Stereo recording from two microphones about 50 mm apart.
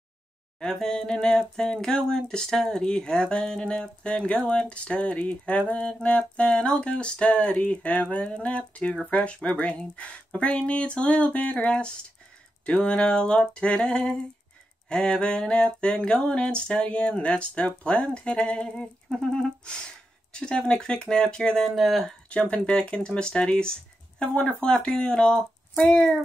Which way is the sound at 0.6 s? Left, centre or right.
Centre.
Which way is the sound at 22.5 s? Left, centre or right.
Left.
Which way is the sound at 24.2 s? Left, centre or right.
Left.